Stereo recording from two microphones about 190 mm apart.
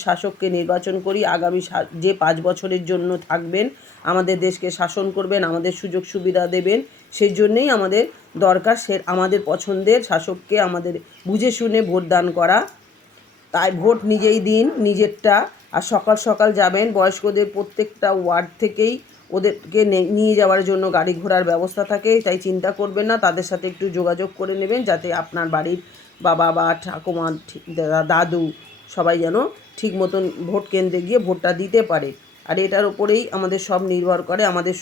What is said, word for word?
শাসককে নির্বাচন করি, আগামী যে পাঁচ বছরের জন্য থাকবেন, আমাদের দেশকে শাসন করবেন, আমাদের সুযোগ সুবিধা দেবেন। সেই জন্যেই আমাদের দরকার সে আমাদের পছন্দের শাসককে আমাদের বুঝে শুনে ভোট দান করা। তাই ভোট নিজেই দিন, নিজেরটা। আর সকাল সকাল যাবেন, বয়স্কদের প্রত্যেকটা ওয়ার্ড থেকেই ওদেরকে নিয়ে যাওয়ার জন্য গাড়ি ঘোড়ার ব্যবস্থা থাকে। তাই চিন্তা করবেন না, তাদের সাথে একটু যোগাযোগ করে নেবেন যাতে আপনার বাড়ির বাবা বা ঠাকুমা, দাদু সবাই যেন ঠিক মতন ভোট কেন্দ্রে গিয়ে ভোটটা দিতে পারে। আর এটার ওপরেই আমাদের সব নির্ভর করে, আমাদের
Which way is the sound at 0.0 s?
15° left (ahead or behind).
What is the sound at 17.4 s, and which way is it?
Speech, 15° left (ahead or behind).